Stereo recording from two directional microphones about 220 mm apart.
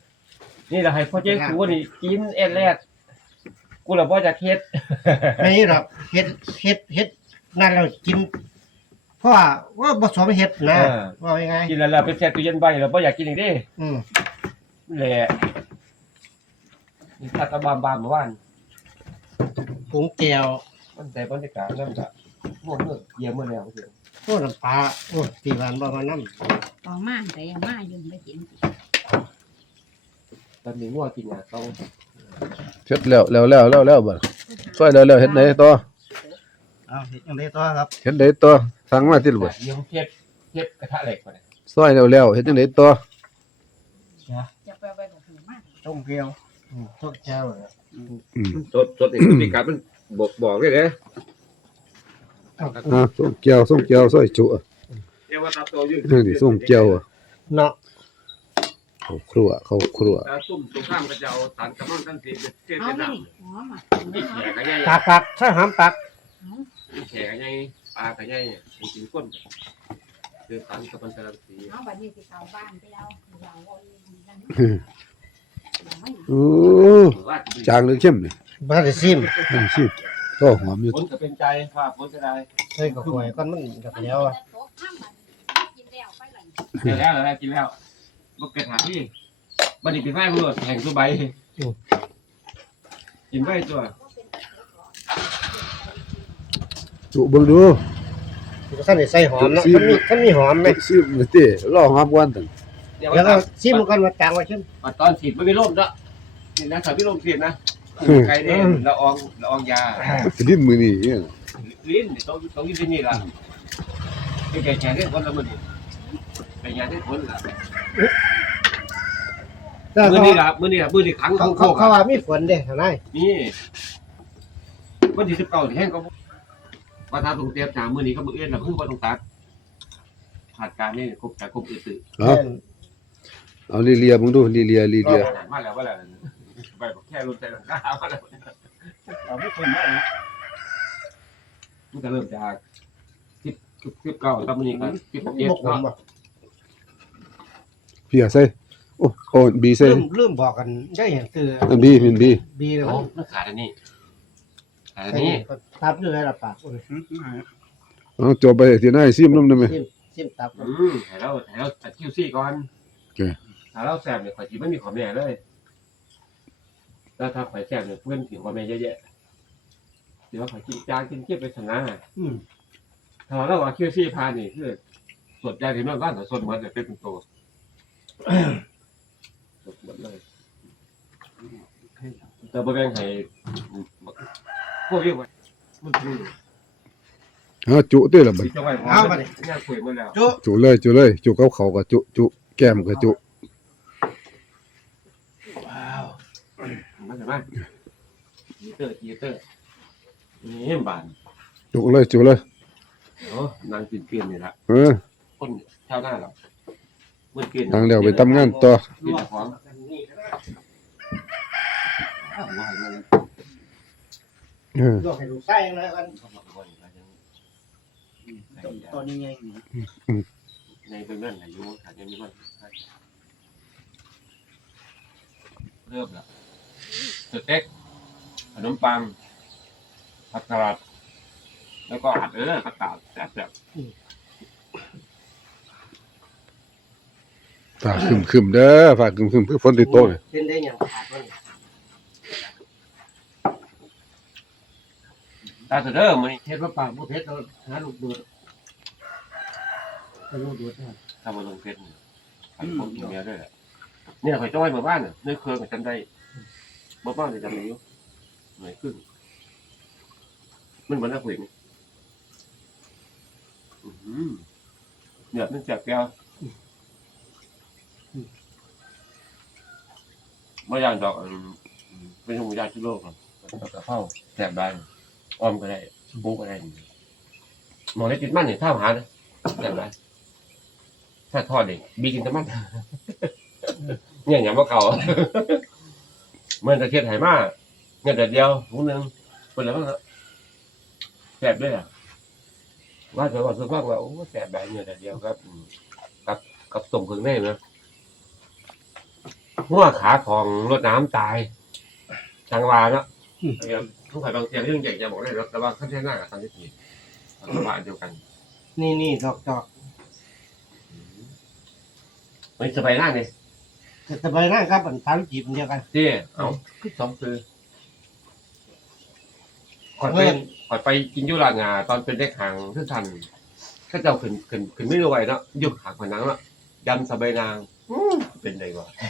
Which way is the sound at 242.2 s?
Centre (ahead or behind).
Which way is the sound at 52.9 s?
5° left (ahead or behind).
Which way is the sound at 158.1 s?
Centre (ahead or behind).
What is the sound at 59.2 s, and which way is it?
Speech, 5° left (ahead or behind).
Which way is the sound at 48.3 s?
10° left (ahead or behind).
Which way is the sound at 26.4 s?
45° left (ahead or behind).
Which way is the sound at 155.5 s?
35° left (ahead or behind).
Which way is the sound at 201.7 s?
10° left (ahead or behind).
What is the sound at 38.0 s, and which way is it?
Speech, centre (ahead or behind).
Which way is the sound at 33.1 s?
5° left (ahead or behind).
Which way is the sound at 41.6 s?
5° left (ahead or behind).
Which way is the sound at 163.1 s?
5° left (ahead or behind).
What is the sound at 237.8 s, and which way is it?
Speech, centre (ahead or behind).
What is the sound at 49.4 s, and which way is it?
Speech, 35° right (ahead or behind).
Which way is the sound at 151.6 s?
10° left (ahead or behind).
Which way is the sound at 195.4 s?
5° left (ahead or behind).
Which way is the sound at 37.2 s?
15° left (ahead or behind).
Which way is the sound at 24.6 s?
20° left (ahead or behind).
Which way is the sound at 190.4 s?
5° left (ahead or behind).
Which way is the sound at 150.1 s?
35° left (ahead or behind).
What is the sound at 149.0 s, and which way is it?
A man's voice, 5° left (ahead or behind).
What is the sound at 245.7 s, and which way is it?
Speech, centre (ahead or behind).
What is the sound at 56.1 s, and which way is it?
Speech, 5° left (ahead or behind).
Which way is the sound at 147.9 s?
5° left (ahead or behind).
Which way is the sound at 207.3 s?
10° left (ahead or behind).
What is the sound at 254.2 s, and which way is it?
Speech, centre (ahead or behind).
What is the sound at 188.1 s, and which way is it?
Speech, 5° left (ahead or behind).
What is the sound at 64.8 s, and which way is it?
Speech, 10° right (ahead or behind).